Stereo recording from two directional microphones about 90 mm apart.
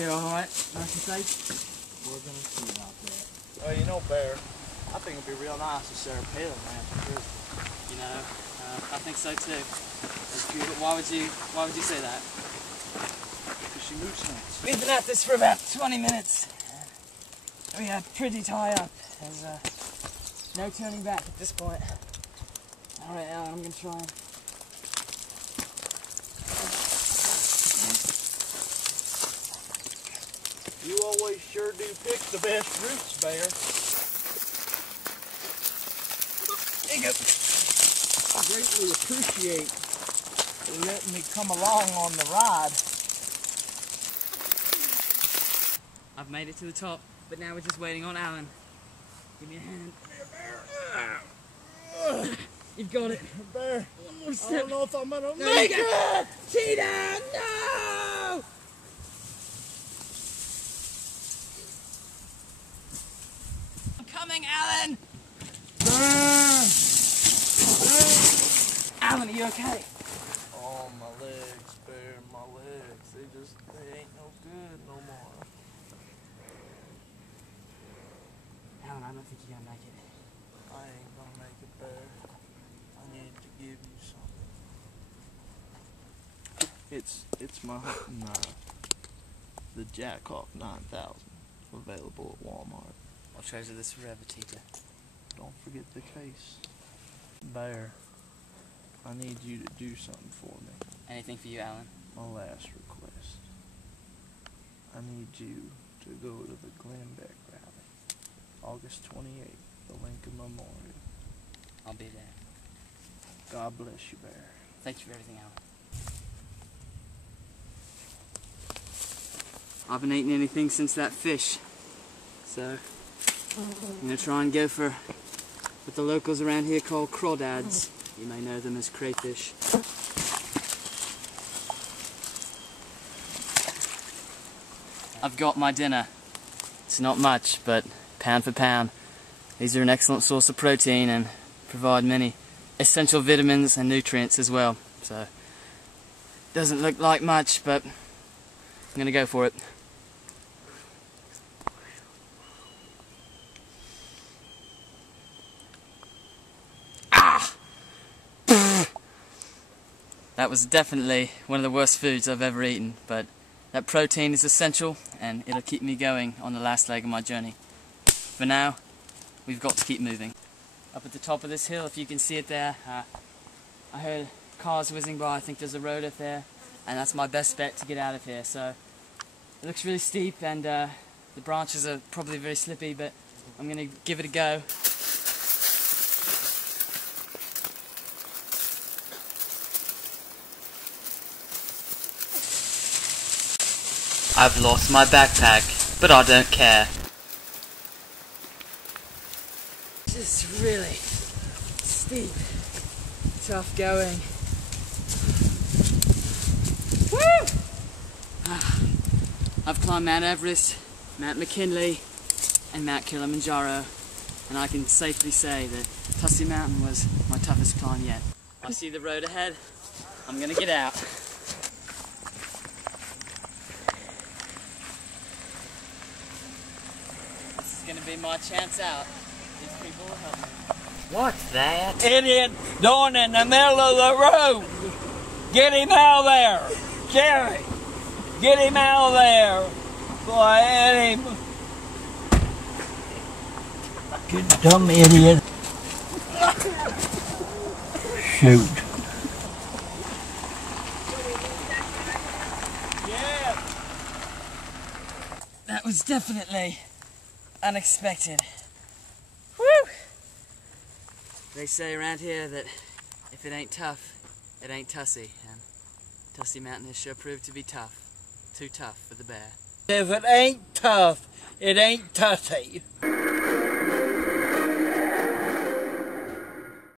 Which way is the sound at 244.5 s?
5° right (ahead or behind).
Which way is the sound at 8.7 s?
5° left (ahead or behind).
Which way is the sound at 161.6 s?
5° right (ahead or behind).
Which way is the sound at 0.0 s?
Centre (ahead or behind).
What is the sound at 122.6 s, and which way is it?
Speech, centre (ahead or behind).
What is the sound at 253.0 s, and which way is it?
Boat, centre (ahead or behind).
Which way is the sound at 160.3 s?
5° right (ahead or behind).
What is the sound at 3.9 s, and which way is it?
Speech, 5° left (ahead or behind).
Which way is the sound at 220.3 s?
5° right (ahead or behind).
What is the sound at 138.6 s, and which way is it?
Speech, 20° right (ahead or behind).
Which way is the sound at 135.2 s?
Centre (ahead or behind).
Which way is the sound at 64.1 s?
5° right (ahead or behind).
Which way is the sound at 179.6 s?
10° left (ahead or behind).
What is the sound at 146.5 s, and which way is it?
Speech, 10° right (ahead or behind).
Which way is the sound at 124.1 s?
5° right (ahead or behind).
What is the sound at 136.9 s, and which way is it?
Speech, 10° right (ahead or behind).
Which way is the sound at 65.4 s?
5° right (ahead or behind).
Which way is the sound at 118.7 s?
Centre (ahead or behind).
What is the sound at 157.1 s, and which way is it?
Dog, 5° right (ahead or behind).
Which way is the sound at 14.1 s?
5° right (ahead or behind).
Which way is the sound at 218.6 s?
5° right (ahead or behind).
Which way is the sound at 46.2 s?
5° right (ahead or behind).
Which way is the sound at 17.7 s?
5° right (ahead or behind).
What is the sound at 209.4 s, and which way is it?
Speech, centre (ahead or behind).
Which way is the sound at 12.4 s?
10° left (ahead or behind).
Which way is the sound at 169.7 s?
Centre (ahead or behind).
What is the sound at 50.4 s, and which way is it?
Speech, centre (ahead or behind).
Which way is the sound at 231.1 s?
Centre (ahead or behind).